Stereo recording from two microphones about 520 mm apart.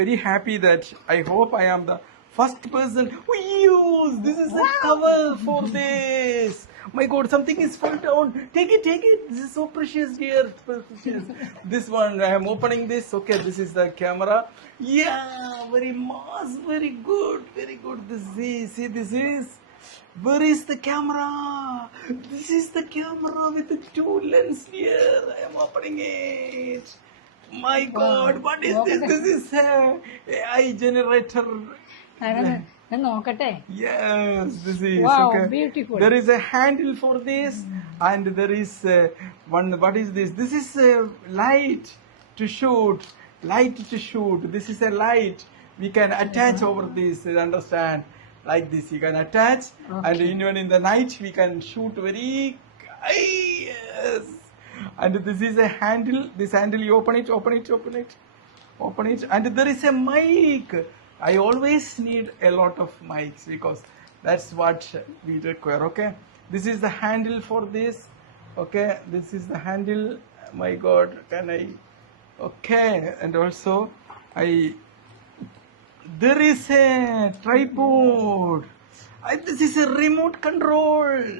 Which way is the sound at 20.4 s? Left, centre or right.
Right.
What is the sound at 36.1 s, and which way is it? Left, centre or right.
A man's voice, right.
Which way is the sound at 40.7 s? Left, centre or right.
Right.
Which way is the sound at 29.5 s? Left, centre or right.
Right.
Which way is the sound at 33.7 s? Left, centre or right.
Right.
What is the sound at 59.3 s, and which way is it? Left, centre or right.
A man's voice, right.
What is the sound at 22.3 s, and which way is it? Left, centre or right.
A man's voice, right.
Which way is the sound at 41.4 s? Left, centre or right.
Right.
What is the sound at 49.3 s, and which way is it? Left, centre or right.
A man's voice, right.